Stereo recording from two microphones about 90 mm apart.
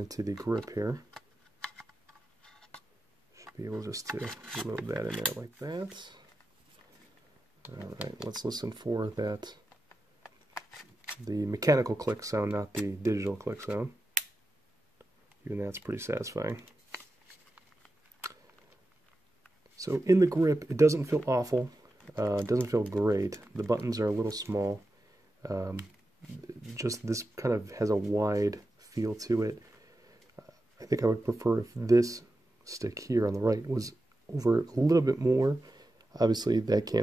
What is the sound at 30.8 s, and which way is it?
Speech, 40° right (ahead or behind).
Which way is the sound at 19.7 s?
40° right (ahead or behind).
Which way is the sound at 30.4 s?
35° right (ahead or behind).